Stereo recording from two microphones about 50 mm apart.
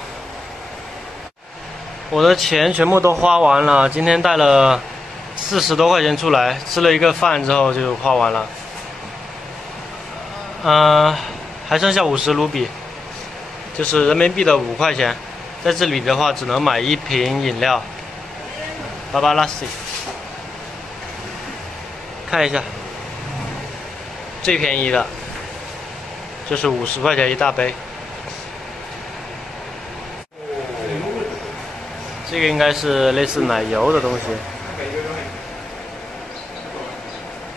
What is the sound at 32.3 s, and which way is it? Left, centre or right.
Speech, centre.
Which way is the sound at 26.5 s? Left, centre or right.
Centre.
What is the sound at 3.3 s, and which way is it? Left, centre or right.
Speech, centre.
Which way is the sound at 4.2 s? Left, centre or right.
Centre.